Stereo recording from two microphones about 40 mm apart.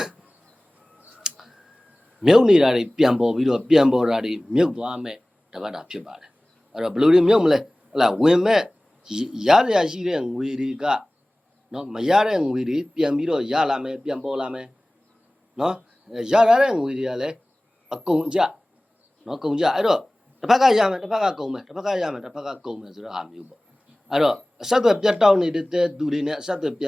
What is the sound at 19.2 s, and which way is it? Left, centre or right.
Speech, centre.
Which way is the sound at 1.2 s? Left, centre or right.
Centre.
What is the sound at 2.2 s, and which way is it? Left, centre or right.
Speech, centre.